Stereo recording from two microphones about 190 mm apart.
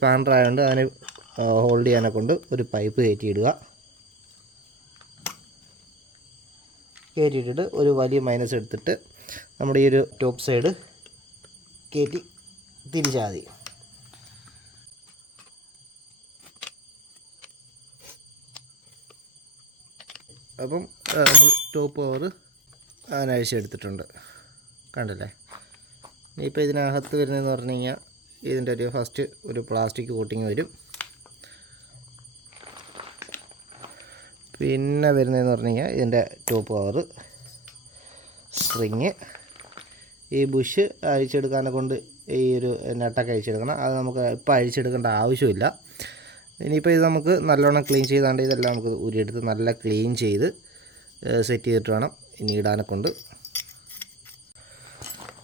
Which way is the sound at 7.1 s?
25° right (ahead or behind).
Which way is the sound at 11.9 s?
30° right (ahead or behind).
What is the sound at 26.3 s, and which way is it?
Speech, 60° right (ahead or behind).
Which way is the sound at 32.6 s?
25° right (ahead or behind).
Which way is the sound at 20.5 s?
55° right (ahead or behind).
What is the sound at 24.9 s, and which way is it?
Cricket, 65° right (ahead or behind).